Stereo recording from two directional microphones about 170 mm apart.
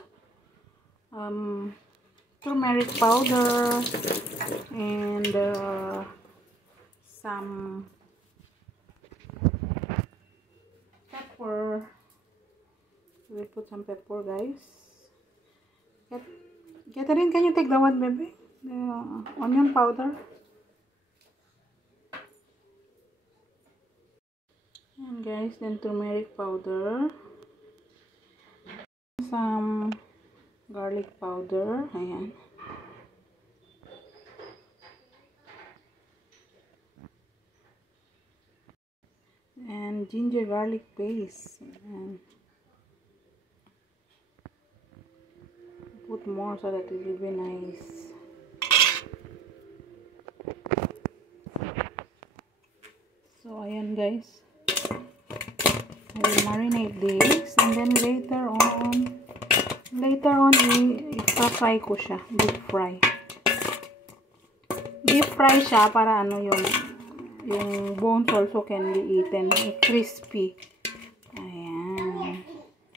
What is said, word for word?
um, turmeric powder and uh, some pepper. We put some pepper, guys. Get, Catherine, can you take the one, baby? The uh, onion powder. And guys, then turmeric powder. Some garlic powder. Ayan. And ginger garlic paste. And put more so that it will be nice. So ayan guys, I will marinate this, and then later on later on i-fry ko siya, deep fry deep fry siya para ano yung yung bones also can be eaten, crispy. Ayan.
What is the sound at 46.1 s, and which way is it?
Speech, 10° left (ahead or behind).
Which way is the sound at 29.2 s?
Centre (ahead or behind).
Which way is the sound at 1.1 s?
15° left (ahead or behind).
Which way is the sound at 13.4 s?
5° right (ahead or behind).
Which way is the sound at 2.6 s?
20° left (ahead or behind).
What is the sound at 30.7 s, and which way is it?
Speech, 20° left (ahead or behind).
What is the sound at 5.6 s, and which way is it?
Speech, 5° left (ahead or behind).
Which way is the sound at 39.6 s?
20° left (ahead or behind).